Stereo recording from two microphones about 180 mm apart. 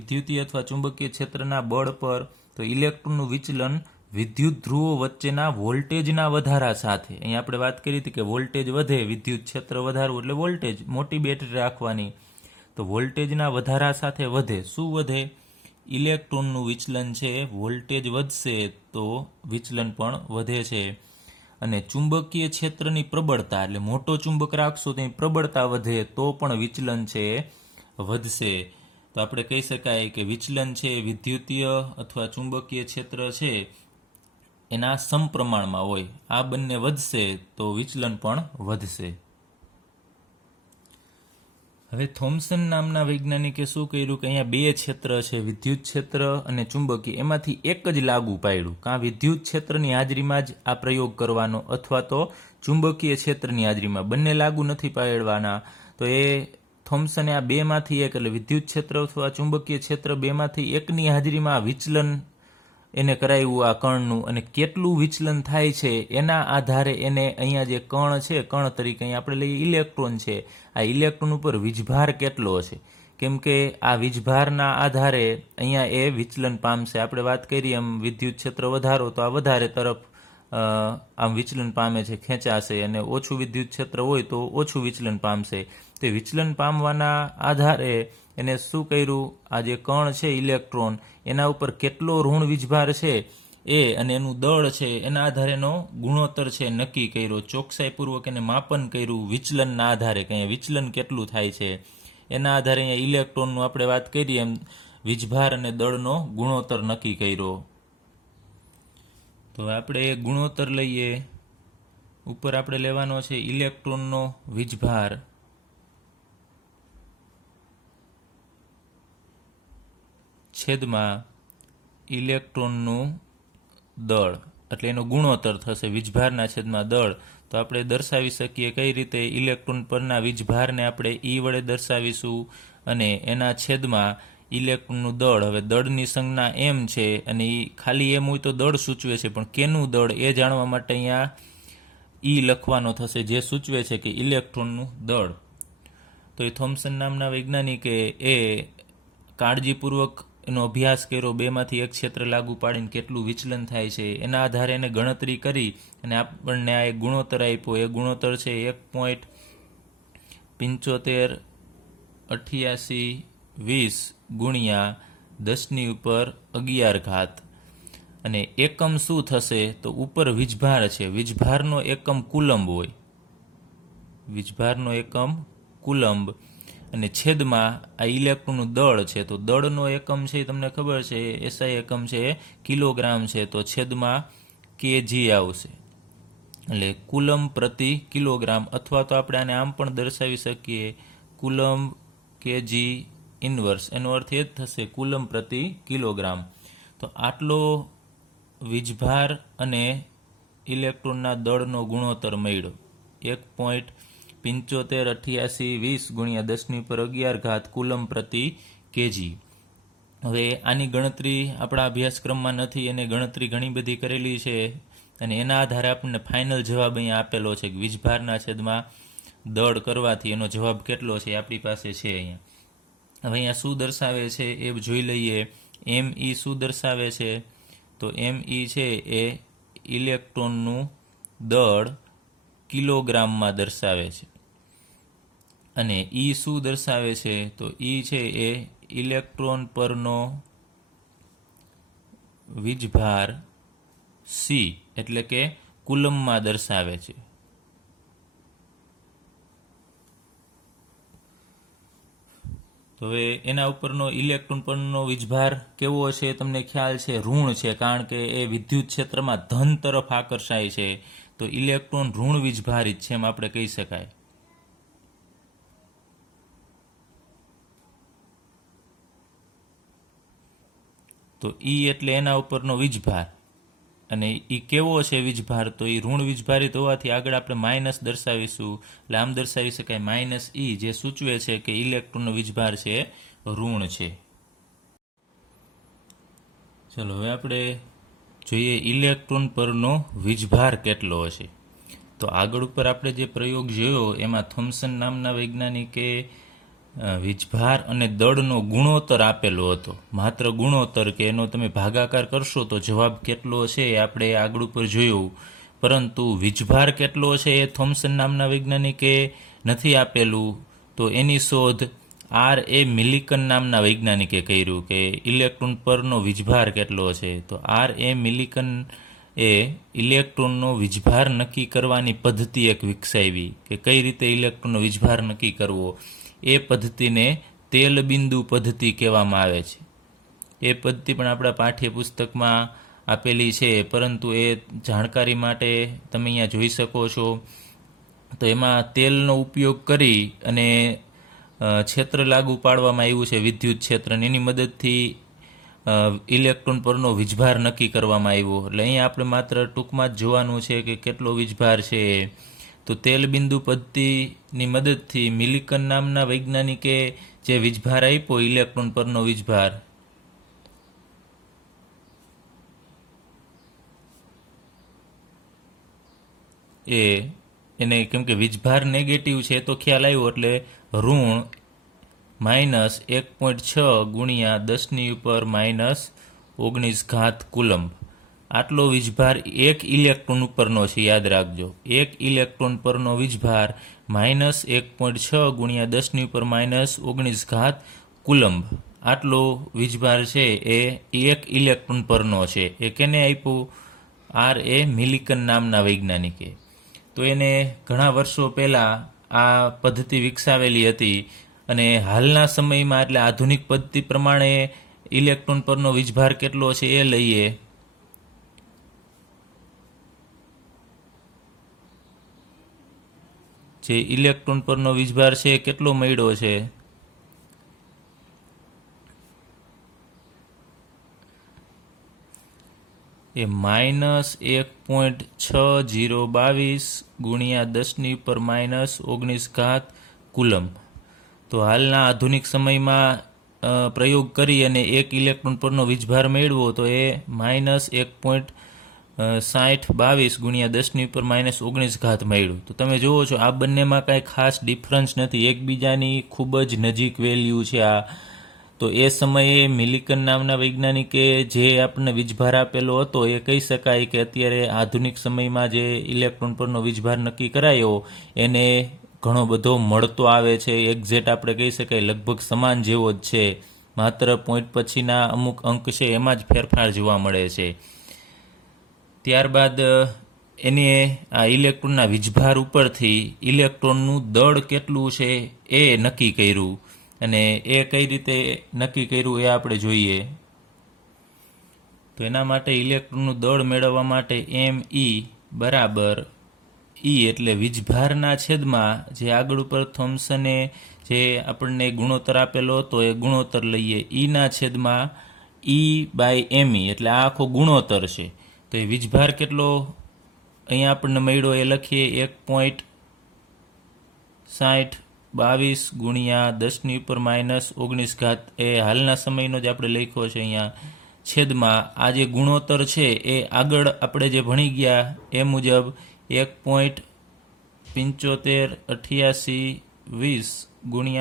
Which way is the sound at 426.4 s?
50° right (ahead or behind).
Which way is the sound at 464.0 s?
30° right (ahead or behind).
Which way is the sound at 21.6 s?
20° right (ahead or behind).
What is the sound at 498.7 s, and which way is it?
Speech, 50° right (ahead or behind).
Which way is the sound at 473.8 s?
60° right (ahead or behind).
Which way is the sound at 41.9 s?
50° right (ahead or behind).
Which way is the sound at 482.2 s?
45° right (ahead or behind).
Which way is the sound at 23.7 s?
35° right (ahead or behind).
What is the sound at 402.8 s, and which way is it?
Mantra, 55° right (ahead or behind).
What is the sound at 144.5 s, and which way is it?
Speech, 55° right (ahead or behind).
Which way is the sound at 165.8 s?
50° right (ahead or behind).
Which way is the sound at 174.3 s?
50° right (ahead or behind).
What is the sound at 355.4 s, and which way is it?
Mantra, 55° right (ahead or behind).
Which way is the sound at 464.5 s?
30° right (ahead or behind).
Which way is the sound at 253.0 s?
40° right (ahead or behind).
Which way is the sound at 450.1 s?
30° right (ahead or behind).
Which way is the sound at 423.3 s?
50° right (ahead or behind).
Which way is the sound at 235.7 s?
45° right (ahead or behind).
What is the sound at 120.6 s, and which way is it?
Speech, 50° right (ahead or behind).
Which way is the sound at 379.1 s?
50° right (ahead or behind).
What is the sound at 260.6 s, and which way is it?
Speech, 40° right (ahead or behind).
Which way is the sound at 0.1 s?
30° right (ahead or behind).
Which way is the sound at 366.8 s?
50° right (ahead or behind).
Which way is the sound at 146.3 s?
45° right (ahead or behind).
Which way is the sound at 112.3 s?
50° right (ahead or behind).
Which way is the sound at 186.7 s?
50° right (ahead or behind).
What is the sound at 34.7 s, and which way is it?
Speech, 35° right (ahead or behind).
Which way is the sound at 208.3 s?
40° right (ahead or behind).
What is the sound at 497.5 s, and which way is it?
Speech, 35° right (ahead or behind).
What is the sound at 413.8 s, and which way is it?
Mantra, 50° right (ahead or behind).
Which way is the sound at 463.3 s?
30° right (ahead or behind).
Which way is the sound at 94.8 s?
45° right (ahead or behind).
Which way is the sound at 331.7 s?
50° right (ahead or behind).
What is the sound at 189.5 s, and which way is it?
Speech, 50° right (ahead or behind).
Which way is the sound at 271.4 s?
45° right (ahead or behind).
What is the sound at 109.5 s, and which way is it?
Speech, 45° right (ahead or behind).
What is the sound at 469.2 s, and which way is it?
Speech, 50° right (ahead or behind).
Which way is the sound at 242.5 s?
45° right (ahead or behind).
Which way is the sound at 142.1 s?
45° right (ahead or behind).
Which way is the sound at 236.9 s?
45° right (ahead or behind).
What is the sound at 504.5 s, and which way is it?
Speech, 45° right (ahead or behind).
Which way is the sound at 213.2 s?
40° right (ahead or behind).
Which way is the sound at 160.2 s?
50° right (ahead or behind).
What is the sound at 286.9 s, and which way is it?
Speech, 30° right (ahead or behind).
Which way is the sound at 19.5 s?
25° right (ahead or behind).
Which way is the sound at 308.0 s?
45° right (ahead or behind).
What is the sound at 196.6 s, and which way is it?
Speech, 40° right (ahead or behind).